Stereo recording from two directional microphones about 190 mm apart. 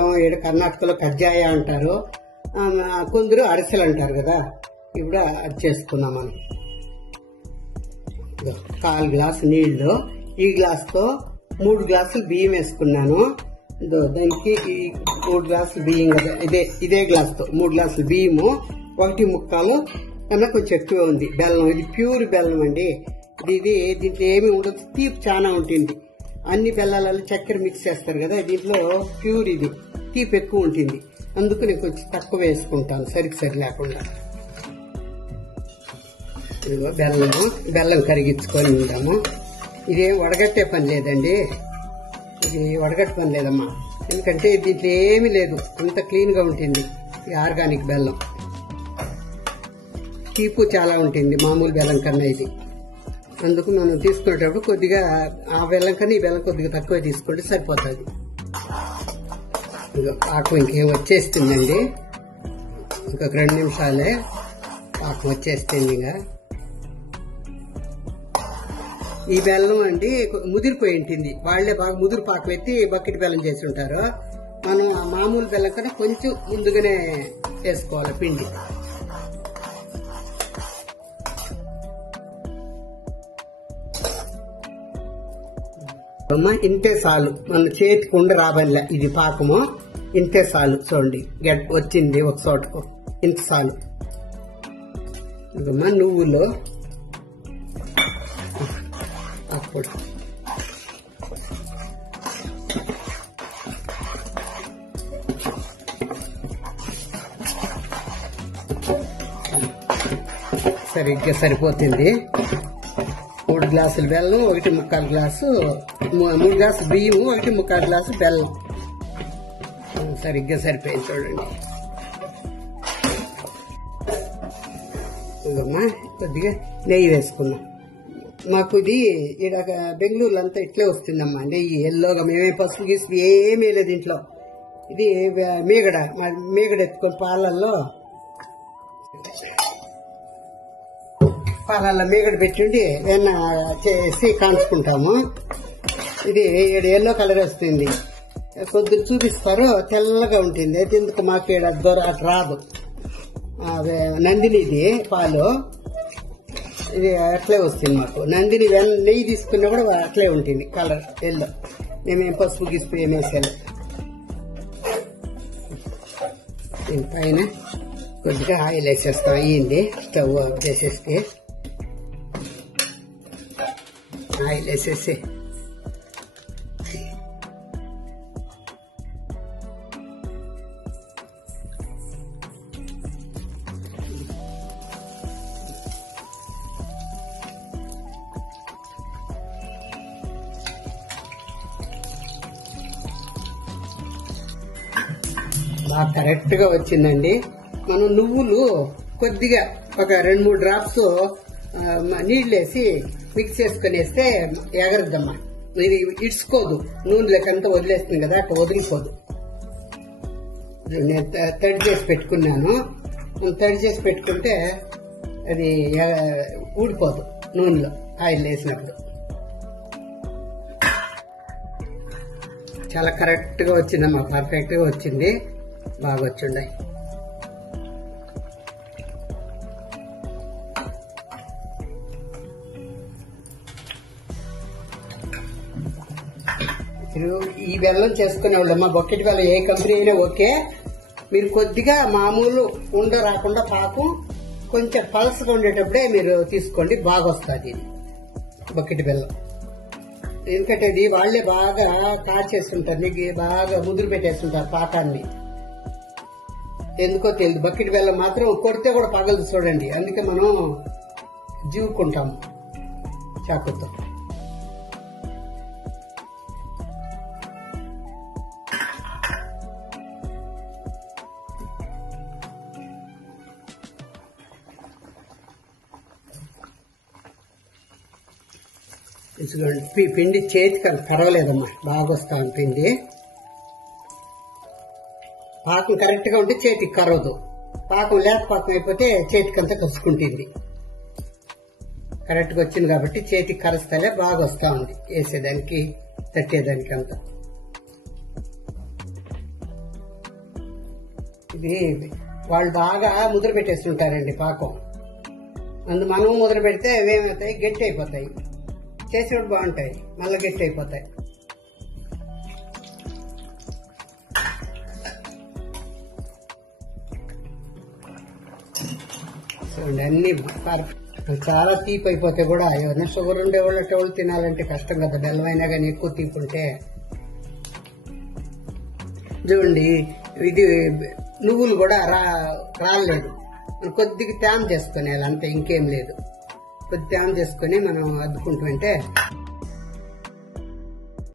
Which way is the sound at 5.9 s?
40° left (ahead or behind).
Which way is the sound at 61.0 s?
55° left (ahead or behind).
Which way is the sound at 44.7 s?
55° left (ahead or behind).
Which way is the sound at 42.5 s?
55° left (ahead or behind).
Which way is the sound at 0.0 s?
50° left (ahead or behind).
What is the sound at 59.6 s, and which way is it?
Music, centre (ahead or behind).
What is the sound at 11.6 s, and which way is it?
Speech, 35° left (ahead or behind).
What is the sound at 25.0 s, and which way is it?
Music, 40° left (ahead or behind).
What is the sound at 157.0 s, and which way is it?
Speech, 35° left (ahead or behind).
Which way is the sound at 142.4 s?
40° left (ahead or behind).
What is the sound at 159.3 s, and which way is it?
Speech, 35° left (ahead or behind).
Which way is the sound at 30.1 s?
40° left (ahead or behind).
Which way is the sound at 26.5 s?
45° left (ahead or behind).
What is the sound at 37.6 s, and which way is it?
Speech, 45° left (ahead or behind).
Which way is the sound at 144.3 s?
45° left (ahead or behind).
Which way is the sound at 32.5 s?
45° left (ahead or behind).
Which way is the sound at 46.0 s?
55° left (ahead or behind).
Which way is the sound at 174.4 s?
55° left (ahead or behind).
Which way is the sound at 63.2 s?
55° left (ahead or behind).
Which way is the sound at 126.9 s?
45° left (ahead or behind).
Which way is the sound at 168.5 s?
50° left (ahead or behind).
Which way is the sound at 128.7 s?
40° left (ahead or behind).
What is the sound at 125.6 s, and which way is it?
Speech, 50° left (ahead or behind).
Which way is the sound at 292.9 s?
50° left (ahead or behind).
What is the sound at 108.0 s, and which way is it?
Music, centre (ahead or behind).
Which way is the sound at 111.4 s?
65° left (ahead or behind).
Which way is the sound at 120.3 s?
60° left (ahead or behind).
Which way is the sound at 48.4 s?
Centre (ahead or behind).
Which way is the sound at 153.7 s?
35° left (ahead or behind).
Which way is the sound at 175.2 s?
Centre (ahead or behind).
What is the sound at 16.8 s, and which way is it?
Speech, 40° left (ahead or behind).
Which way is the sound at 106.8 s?
50° right (ahead or behind).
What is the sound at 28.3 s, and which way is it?
Speech, centre (ahead or behind).